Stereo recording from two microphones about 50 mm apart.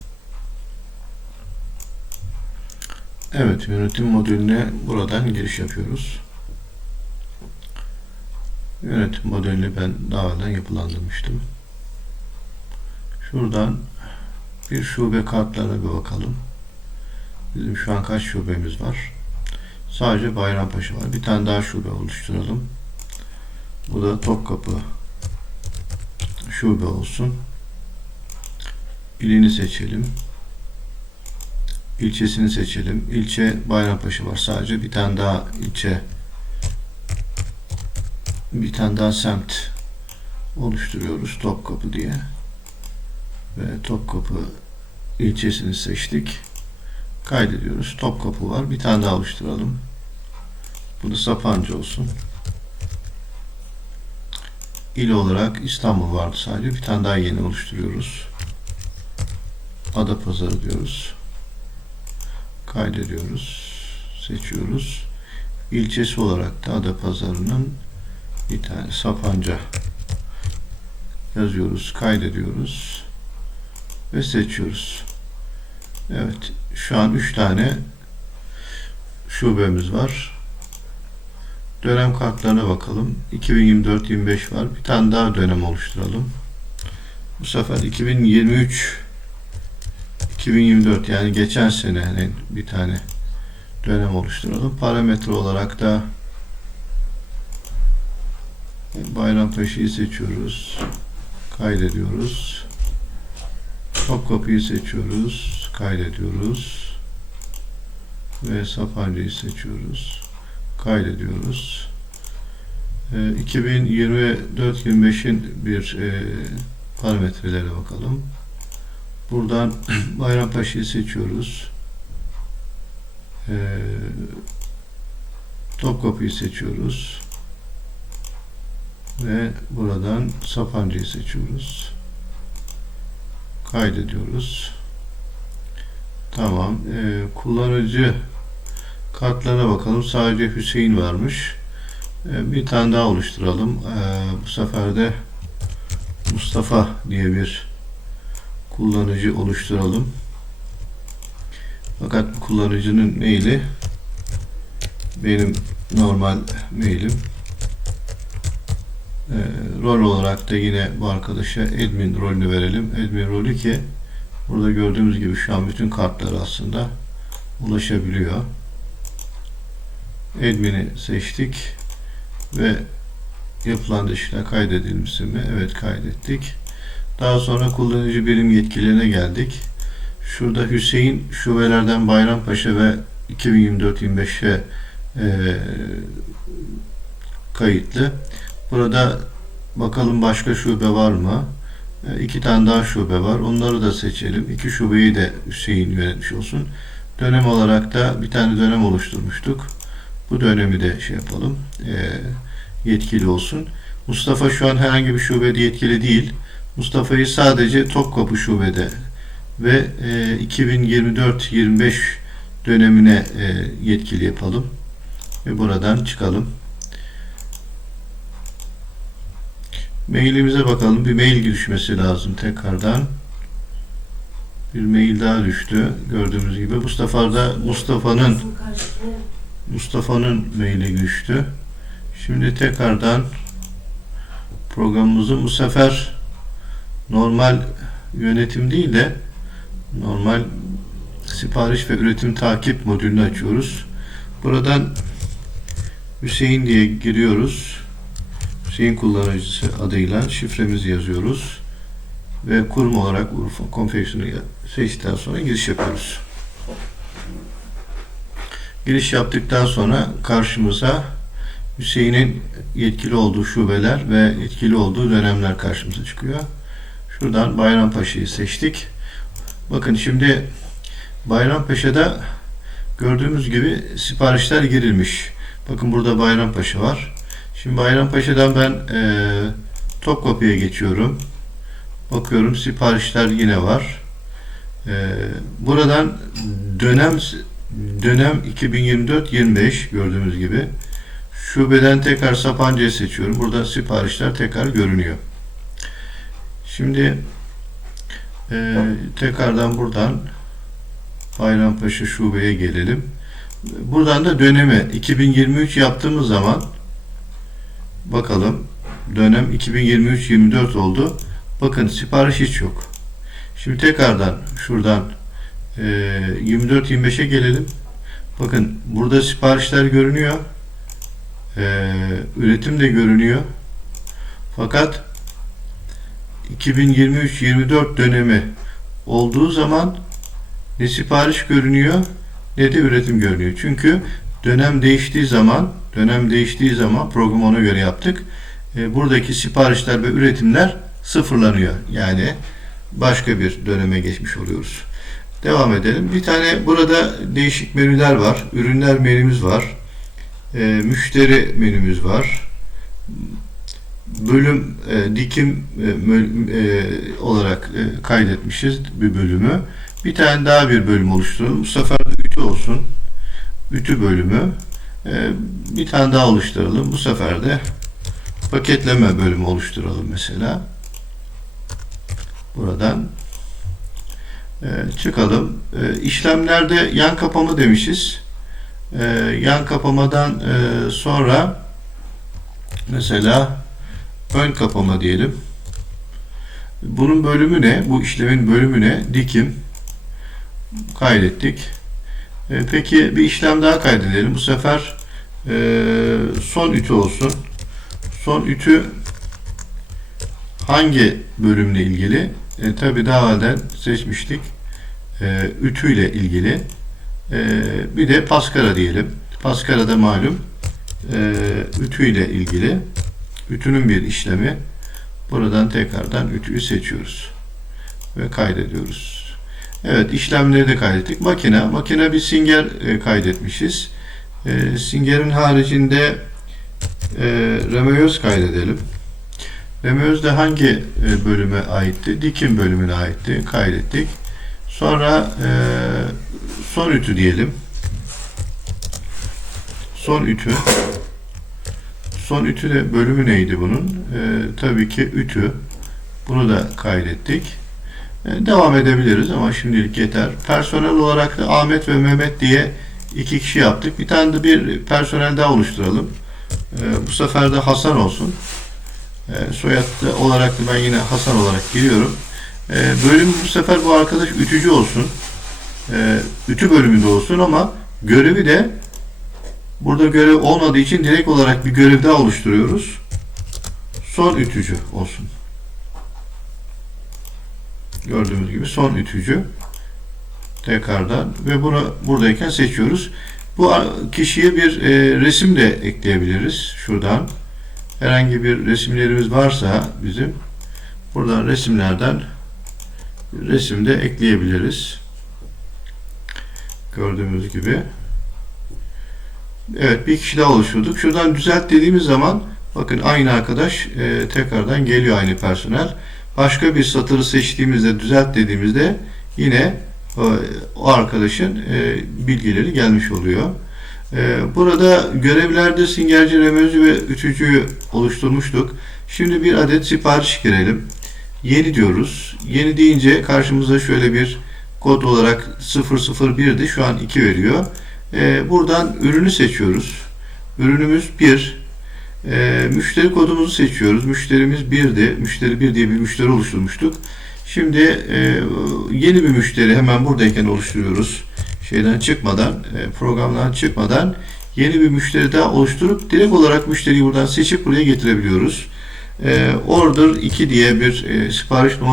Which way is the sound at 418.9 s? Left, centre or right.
Centre.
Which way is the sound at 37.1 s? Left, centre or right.
Centre.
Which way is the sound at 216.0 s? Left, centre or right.
Centre.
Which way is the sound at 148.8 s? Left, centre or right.
Centre.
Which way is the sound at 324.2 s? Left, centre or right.
Centre.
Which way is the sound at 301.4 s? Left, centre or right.
Centre.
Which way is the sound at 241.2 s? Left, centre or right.
Centre.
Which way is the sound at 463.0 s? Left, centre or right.
Centre.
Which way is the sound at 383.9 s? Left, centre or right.
Centre.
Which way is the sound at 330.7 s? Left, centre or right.
Centre.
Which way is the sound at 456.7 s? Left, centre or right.
Centre.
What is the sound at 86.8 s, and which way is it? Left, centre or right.
A man's voice, centre.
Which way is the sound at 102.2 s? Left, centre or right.
Centre.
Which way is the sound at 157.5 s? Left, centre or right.
Centre.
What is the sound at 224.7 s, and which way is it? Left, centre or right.
A man's voice, centre.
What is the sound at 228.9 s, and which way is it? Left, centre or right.
Speech, right.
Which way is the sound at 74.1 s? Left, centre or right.
Centre.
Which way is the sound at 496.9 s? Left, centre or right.
Centre.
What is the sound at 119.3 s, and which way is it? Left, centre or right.
Speech, centre.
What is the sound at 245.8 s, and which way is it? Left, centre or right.
Speech, centre.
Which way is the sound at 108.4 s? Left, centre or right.
Centre.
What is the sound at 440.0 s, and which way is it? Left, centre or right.
Speech, centre.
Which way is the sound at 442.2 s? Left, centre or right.
Centre.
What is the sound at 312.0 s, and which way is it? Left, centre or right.
A man's voice, centre.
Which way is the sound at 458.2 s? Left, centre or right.
Centre.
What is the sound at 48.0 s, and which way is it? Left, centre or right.
Speech, centre.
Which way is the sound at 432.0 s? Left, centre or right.
Centre.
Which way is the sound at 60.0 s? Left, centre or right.
Centre.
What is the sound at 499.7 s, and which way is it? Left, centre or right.
Speech, centre.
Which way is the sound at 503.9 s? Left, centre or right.
Centre.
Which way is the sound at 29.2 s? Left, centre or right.
Centre.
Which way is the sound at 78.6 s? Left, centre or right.
Centre.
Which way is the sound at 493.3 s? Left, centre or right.
Centre.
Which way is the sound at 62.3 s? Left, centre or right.
Centre.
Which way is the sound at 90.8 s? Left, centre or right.
Centre.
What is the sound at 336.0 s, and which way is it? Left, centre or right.
Speech, centre.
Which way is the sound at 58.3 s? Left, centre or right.
Right.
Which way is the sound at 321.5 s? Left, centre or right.
Centre.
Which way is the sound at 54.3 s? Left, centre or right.
Centre.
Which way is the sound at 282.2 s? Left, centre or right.
Centre.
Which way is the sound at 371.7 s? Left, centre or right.
Centre.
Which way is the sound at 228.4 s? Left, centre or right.
Right.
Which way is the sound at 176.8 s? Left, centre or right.
Centre.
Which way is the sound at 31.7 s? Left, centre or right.
Centre.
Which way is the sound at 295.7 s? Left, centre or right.
Centre.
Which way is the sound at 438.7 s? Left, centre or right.
Centre.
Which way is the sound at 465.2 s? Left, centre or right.
Left.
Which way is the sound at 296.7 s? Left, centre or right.
Centre.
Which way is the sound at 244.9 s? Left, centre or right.
Centre.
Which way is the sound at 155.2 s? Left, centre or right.
Centre.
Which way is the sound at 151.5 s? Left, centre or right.
Centre.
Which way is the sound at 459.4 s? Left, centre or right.
Centre.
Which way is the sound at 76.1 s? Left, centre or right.
Centre.